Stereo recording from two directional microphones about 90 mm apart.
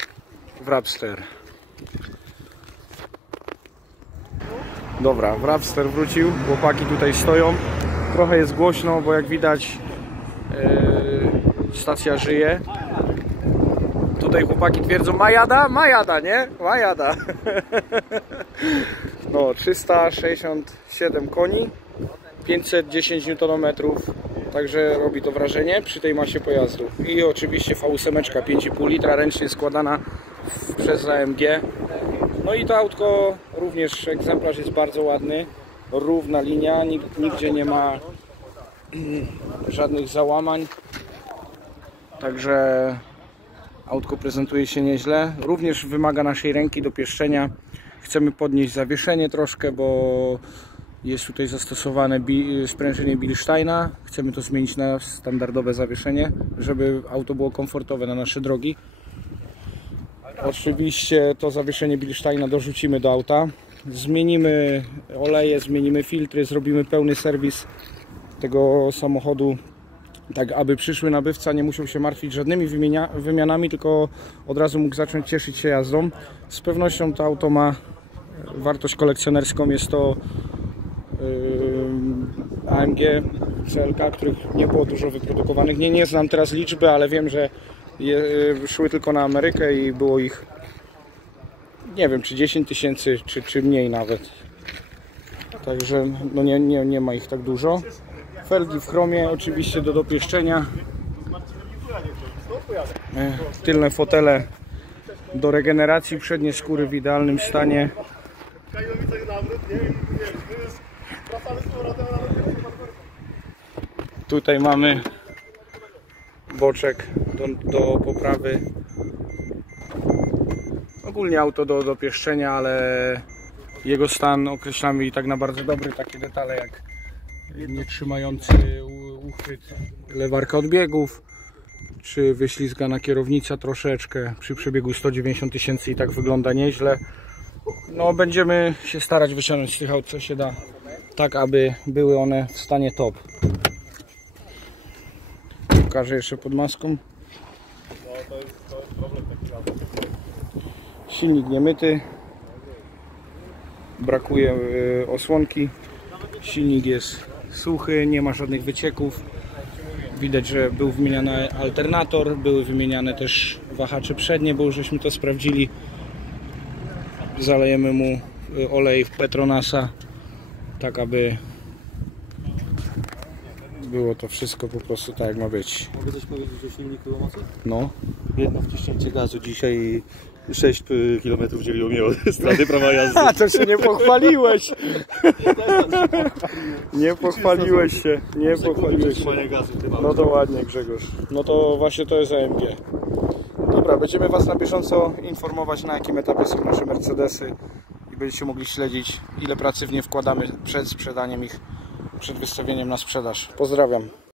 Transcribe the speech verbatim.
Wrapster. Dobra, Wrapster wrócił, chłopaki tutaj stoją. Trochę jest głośno, bo jak widać yy, stacja żyje. Tutaj chłopaki twierdzą, ma jada? Ma jada, nie? Ma jada. No, trzysta sześćdziesiąt siedem koni, pięćset dziesięć niutonometrów, także robi to wrażenie przy tej masie pojazdu. I oczywiście V osiem pięć i pół litra, ręcznie składana w, przez A M G. No i to autko, również egzemplarz jest bardzo ładny, równa linia, nigdzie nie ma żadnych załamań, także autko prezentuje się nieźle. Również wymaga naszej ręki do pieszczenia. Chcemy podnieść zawieszenie troszkę, bo jest tutaj zastosowane sprężynie Bilsteina. Chcemy to zmienić na standardowe zawieszenie, żeby auto było komfortowe na nasze drogi. Oczywiście to zawieszenie Bilsteina dorzucimy do auta. Zmienimy oleje, zmienimy filtry, zrobimy pełny serwis tego samochodu, tak aby przyszły nabywca nie musiał się martwić żadnymi wymianami, tylko od razu mógł zacząć cieszyć się jazdą. Z pewnością to auto ma wartość kolekcjonerską, jest to yy, A M G C L K, których nie było dużo wyprodukowanych. Nie, nie znam teraz liczby, ale wiem, że je, yy, szły tylko na Amerykę i było ich, nie wiem, czy dziesięć tysięcy, czy, czy mniej nawet. Także no nie, nie, nie ma ich tak dużo. Felgi w chromie oczywiście do dopieszczenia. Tylne fotele do regeneracji, przednie skóry w idealnym stanie. Tutaj mamy boczek do, do poprawy. Ogólnie auto do dopieszczenia, ale jego stan określamy i tak na bardzo dobry. Takie detale jak nie trzymający uchwyt lewarka odbiegów, czy wyślizgana kierownica troszeczkę przy przebiegu sto dziewięćdziesiąt tysięcy i tak wygląda nieźle. No, będziemy się starać wyciągnąć z tych aut co się da, tak aby były one w stanie top. Pokażę jeszcze pod maską. Silnik niemyty, brakuje osłonki, silnik jest suchy, nie ma żadnych wycieków. Widać, że był wymieniany alternator, były wymieniane też wahacze przednie, bo już żeśmy to sprawdzili. Zalejemy mu olej w Petronasa, tak aby było to wszystko po prostu tak jak ma być. Mogę coś powiedzieć o silniku mocy? No. Jedno wciśnięcie gazu dzisiaj sześć kilometrów dzieliło mnie od straty prawa jazdy. A to się nie pochwaliłeś! Nie pochwaliłeś się, nie pochwaliłeś się. No to ładnie, Grzegorz. No to właśnie to jest A M G. Dobra, będziemy Was na bieżąco informować, na jakim etapie są nasze Mercedesy i będziecie mogli śledzić, ile pracy w nie wkładamy przed sprzedaniem ich, przed wystawieniem na sprzedaż. Pozdrawiam.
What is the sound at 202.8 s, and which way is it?
Speech, 75° left (ahead or behind).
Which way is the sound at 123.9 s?
20° left (ahead or behind).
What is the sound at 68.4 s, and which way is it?
Speech, 60° left (ahead or behind).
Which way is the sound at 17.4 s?
25° left (ahead or behind).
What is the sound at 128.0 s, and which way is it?
Speech, 50° left (ahead or behind).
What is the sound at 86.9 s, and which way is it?
Speech, 80° left.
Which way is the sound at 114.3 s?
85° left.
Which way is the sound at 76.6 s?
80° left.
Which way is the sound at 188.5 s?
70° left (ahead or behind).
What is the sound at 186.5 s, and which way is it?
Speech, 35° left (ahead or behind).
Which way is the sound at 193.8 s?
65° left (ahead or behind).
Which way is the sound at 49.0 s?
45° left (ahead or behind).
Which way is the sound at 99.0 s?
65° left (ahead or behind).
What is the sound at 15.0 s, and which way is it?
Speech, 25° left (ahead or behind).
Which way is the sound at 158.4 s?
45° left (ahead or behind).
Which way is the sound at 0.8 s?
40° left (ahead or behind).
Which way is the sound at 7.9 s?
30° left (ahead or behind).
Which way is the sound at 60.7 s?
85° left.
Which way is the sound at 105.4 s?
35° left (ahead or behind).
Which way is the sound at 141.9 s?
40° right (ahead or behind).